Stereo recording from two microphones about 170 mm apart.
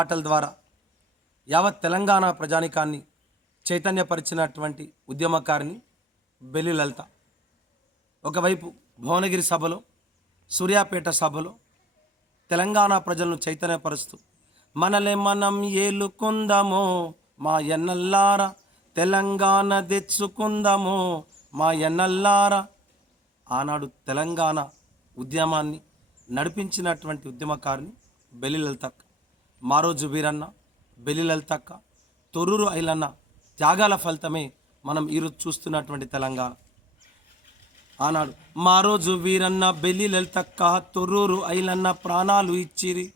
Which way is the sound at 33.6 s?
30° right (ahead or behind).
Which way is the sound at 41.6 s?
30° right (ahead or behind).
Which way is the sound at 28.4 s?
35° right (ahead or behind).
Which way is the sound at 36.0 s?
30° right (ahead or behind).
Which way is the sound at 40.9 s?
30° right (ahead or behind).